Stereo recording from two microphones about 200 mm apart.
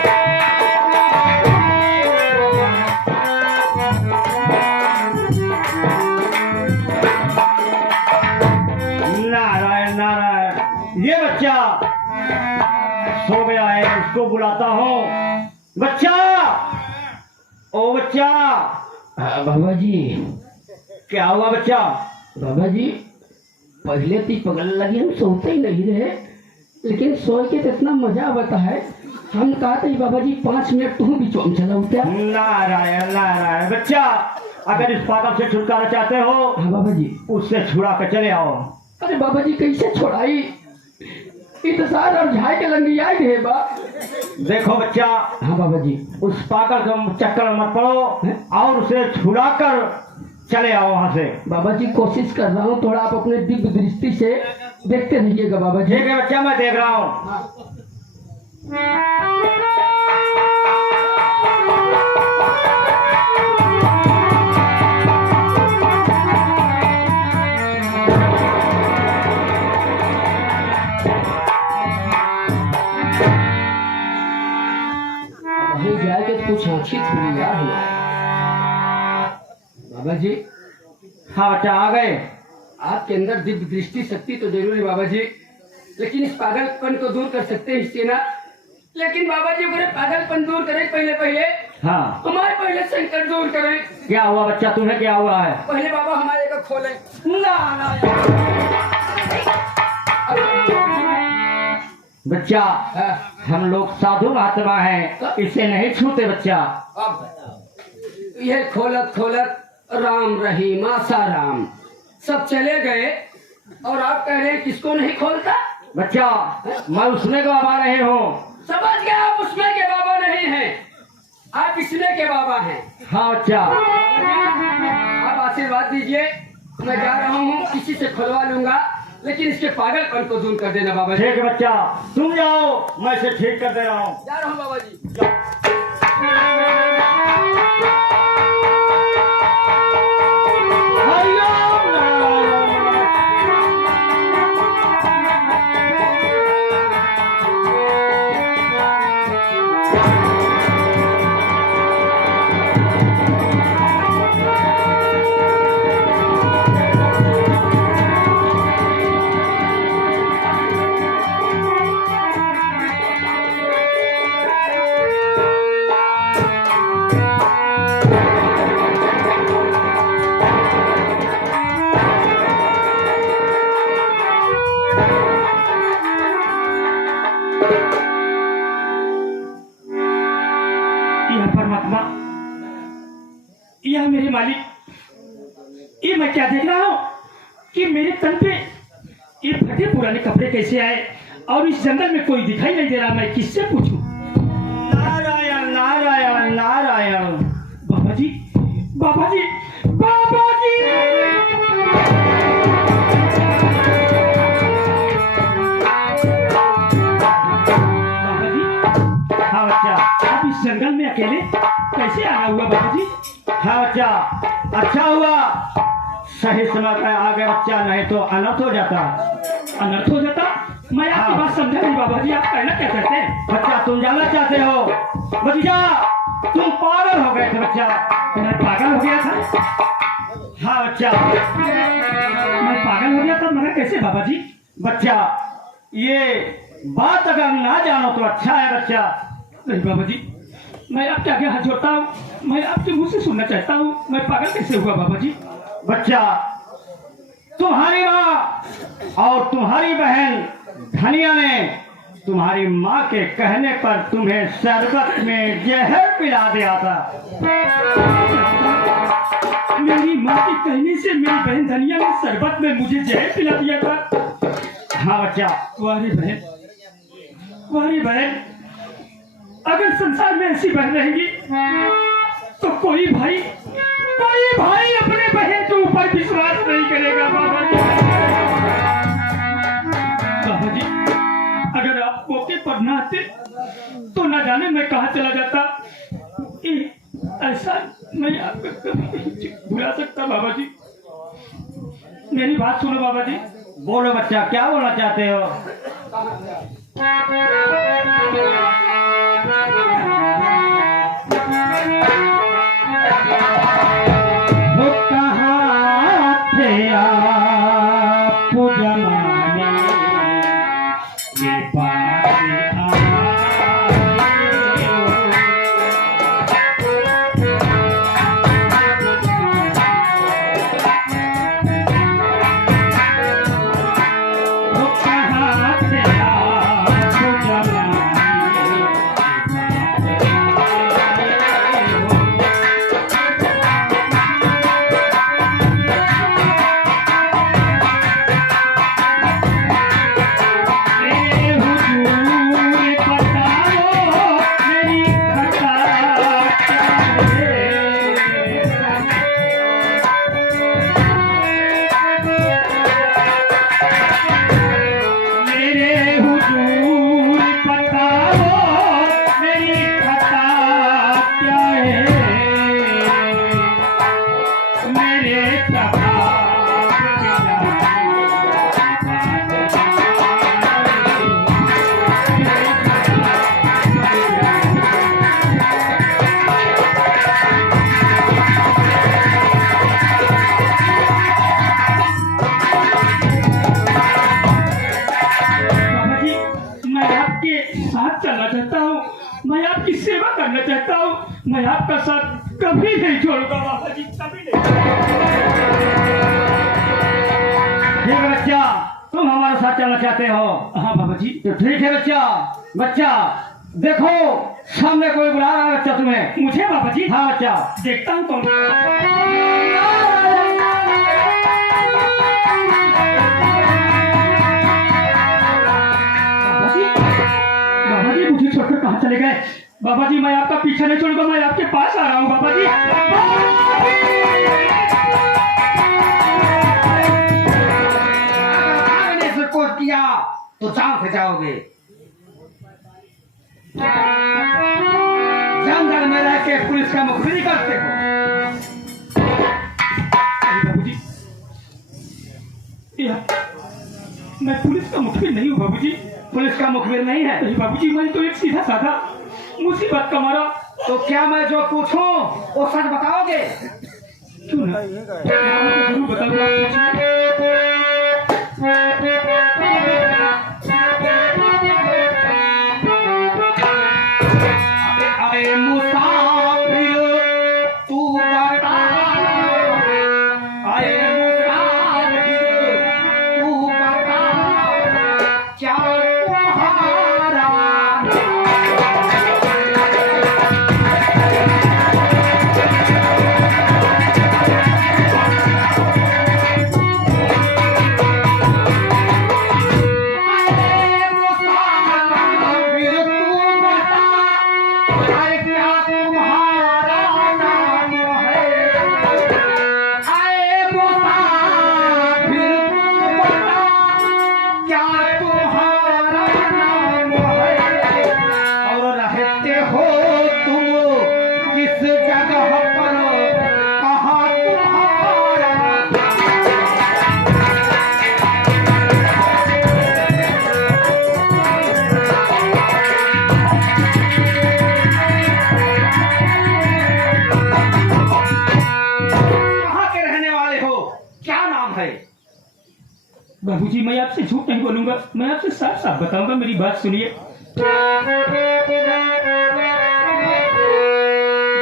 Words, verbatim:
नारायण नारायण। ये बच्चा सो गया है, उसको बुलाता हूँ। बच्चा, ओ बच्चा। बाबा जी। क्या हुआ बच्चा? बाबा जी पहले तो पगल लगी, हम सोते ही नहीं रहे, लेकिन सोए के तो इतना मजा आता है, हम कहते ही बाबा जी पाँच मिनट तुम भी चौम चलाओ क्या? नारायण नारायण। बच्चा अगर इस पागल से छुटकारा चाहते हो, हाँ बाबा जी, उससे छुड़ा कर चले आओ। अरे बाबा जी कैसे छुड़ाई, इतसार और झाई के लंगी आई है बा। देखो बच्चा। हाँ बाबा जी। उस पागल का चक्कर मत पड़ो है? और उसे छुड़ा कर चले आओ वहाँ से। बाबा जी कोशिश कर रहा हूँ, थोड़ा आप अपने दिव्य दृष्टि से देखते रहिएगा बाबा जी। ठीक है बच्चा, मैं देख रहा हूँ। हाँ। कुछ आंखी यार हुआ है बाबा जी। हाँ बच्चा आ गए। आपके अंदर दिव्य दृष्टि शक्ति तो जरूर है बाबा जी, लेकिन इस पागलपन को दूर कर सकते हैं इससे ना। लेकिन बाबा जी पूरे पागलपन दूर करें पहले पहले। हाँ हमारे पहले संकट दूर करें। क्या हुआ बच्चा, तुम्हें क्या हुआ है? पहले बाबा हमारे को खोले। ना ना बच्चा, हम लोग साधु महात्मा हैं, इसे नहीं छूते बच्चा। अब ये खोलत खोलत राम रहीम आसा राम सब चले गए और आप कह रहे हैं किसको नहीं खोलता? बच्चा मैं उसमें के बाबा नहीं हूँ। समझ गए, आप उसमें के बाबा नहीं हैं, आप इसमें के बाबा हैं। हाँ बच्चा, आप आशीर्वाद दीजिए, मैं जा रहा हूँ, किसी से खुलवा लूंगा, लेकिन इसके पागलपन को दूर कर देना बाबा जी। ठीक है बच्चा, तुम जाओ, मैं इसे ठीक कर दे रहा हूँ। जा रहा हूँ बाबा जी। परमात्मा, यह मेरे मालिक, ये मैं क्या देख रहा हूँ कि मेरे तन पे ये फटे पुराने कपड़े कैसे आए और इस जंगल में कोई दिखाई नहीं दे रहा, मैं किससे पूछूं? नारायण नारायण नारायण। बाबा जी बाबा जी बाबा जी। जंगल में अकेले कैसे आना हुआ बाबा जी? हाँ बच्चा, अच्छा हुआ सही समय पर आ गया बच्चा, नहीं तो अनर्थ हो जाता। अनर्थ हो जाता? मैं आपकी बात समझा नहीं बाबा जी, आप कहना क्या चाहते हैं? बच्चा तुम जाना चाहते हो? बच्चा तुम पागल हो गए थे बच्चा। मैं पागल हो गया था? हाँ बच्चा मैं पागल हो गया था, मगर कैसे बाबा जी? बच्चा ये बात अगर ना जानो तो अच्छा है बच्चा। नहीं बाबा जी, मैं आपके आगे हाथ जोड़ता हूँ, मैं आपके मुंह से सुनना चाहता हूँ, मैं पागल कैसे हुआ बाबा जी? बच्चा तुम्हारी माँ और तुम्हारी बहन धनिया ने तुम्हारी माँ के कहने पर तुम्हें शरबत में जहर पिला दिया था। मेरी माँ के कहने से मेरी बहन धनिया ने शरबत में मुझे जहर पिला दिया था? हाँ बच्चा। तुम्हारी बहन, तुम्हारी बहन, अगर संसार में ऐसी बहन रहेगी तो कोई भाई कोई भाई अपने बहन के ऊपर विश्वास नहीं करेगा बाबा जी। बाबा जी अगर आप मौके पर ना आते तो न जाने मैं कहाँ चला जाता। ऐसा नहीं बुरा सकता बाबा जी। मेरी बात सुनो बाबा जी। बोलो बच्चा, क्या बोलना चाहते हो? वो कहाँ थे आप जमाने के पास चलना चाहता हूँ, मैं आपकी सेवा करना चाहता हूँ, मैं आपका साथ कभी नहीं छोड़ूंगा बाबा जी, कभी नहीं। ठीक है बच्चा, तुम हमारे साथ चलना चाहते हो? हाँ बाबा जी। तो ठीक है बच्चा। बच्चा देखो सामने कोई बुला रहा है बच्चा तुम्हें। मुझे बाबा जी? हाँ बच्चा। देखता हूँ कौन। मुझे छोड़कर कहाँ चले गए? बाबा जी मैं आपका पीछा नहीं छोड़ूंगा, मैं आपके पास आ रहा हूँ बाबा जी। अगर ऐसे कोट किया तो जान से जाओगे। जंगल में रह के पुलिस का मुखबिरी करते हो। बाबू जी मैं पुलिस का मुखबिर नहीं हूँ बाबू जी। पुलिस का मुखबिर नहीं है? नहीं बाबूजी, मैं तो एक सीधा साधा मुसीबत का मारा। तो क्या मैं जो पूछूं वो सच बताओगे? क्यों ना, जरूर बताऊंगा। अरे मुसाफिर तू बता, अरे मुसाफिर तू बता, क्या बाबूजी मैं आपसे झूठ नहीं बोलूंगा, मैं आपसे साफ साफ बताऊंगा। मेरी बात सुनिए।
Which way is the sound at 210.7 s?
55° left (ahead or behind).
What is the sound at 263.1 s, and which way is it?
Speech, 55° left (ahead or behind).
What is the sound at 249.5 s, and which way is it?
Speech, 55° left (ahead or behind).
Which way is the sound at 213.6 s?
55° left (ahead or behind).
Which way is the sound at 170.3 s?
50° left (ahead or behind).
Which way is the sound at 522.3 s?
55° left (ahead or behind).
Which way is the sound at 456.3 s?
55° left (ahead or behind).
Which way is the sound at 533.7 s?
55° left (ahead or behind).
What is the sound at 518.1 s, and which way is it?
Music, 55° left (ahead or behind).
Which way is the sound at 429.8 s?
55° left (ahead or behind).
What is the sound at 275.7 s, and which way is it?
A man's voice, 55° left (ahead or behind).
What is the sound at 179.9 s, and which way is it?
Music, 55° left (ahead or behind).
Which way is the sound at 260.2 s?
55° left (ahead or behind).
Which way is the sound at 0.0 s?
55° left (ahead or behind).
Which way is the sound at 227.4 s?
55° left (ahead or behind).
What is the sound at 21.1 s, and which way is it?
A man's voice, 55° left (ahead or behind).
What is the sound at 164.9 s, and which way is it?
Music, 50° left (ahead or behind).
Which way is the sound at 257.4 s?
55° left (ahead or behind).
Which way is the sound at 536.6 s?
55° left (ahead or behind).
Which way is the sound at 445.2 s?
55° left (ahead or behind).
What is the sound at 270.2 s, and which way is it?
A man's voice, 55° left (ahead or behind).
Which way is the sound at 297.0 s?
50° left (ahead or behind).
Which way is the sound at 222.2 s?
55° left (ahead or behind).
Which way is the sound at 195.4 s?
55° left (ahead or behind).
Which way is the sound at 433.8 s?
55° left (ahead or behind).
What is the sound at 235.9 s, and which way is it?
Speech, 55° left (ahead or behind).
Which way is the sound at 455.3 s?
50° left (ahead or behind).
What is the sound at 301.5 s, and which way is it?
Music, 55° left (ahead or behind).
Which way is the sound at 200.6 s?
55° left (ahead or behind).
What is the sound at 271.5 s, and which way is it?
Speech, 55° left (ahead or behind).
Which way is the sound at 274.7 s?
55° left (ahead or behind).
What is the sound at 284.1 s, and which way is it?
Speech, 55° left (ahead or behind).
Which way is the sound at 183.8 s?
55° left (ahead or behind).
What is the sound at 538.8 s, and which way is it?
Music, 50° left (ahead or behind).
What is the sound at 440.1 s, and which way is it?
Music, 5° left (ahead or behind).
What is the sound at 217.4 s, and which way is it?
Speech, 55° left (ahead or behind).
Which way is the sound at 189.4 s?
55° left (ahead or behind).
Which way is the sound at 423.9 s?
55° left (ahead or behind).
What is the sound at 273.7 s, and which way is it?
Music, 50° left (ahead or behind).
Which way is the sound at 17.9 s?
55° left (ahead or behind).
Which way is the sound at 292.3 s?
55° left (ahead or behind).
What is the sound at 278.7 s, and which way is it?
Music, 55° left (ahead or behind).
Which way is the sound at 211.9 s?
55° left (ahead or behind).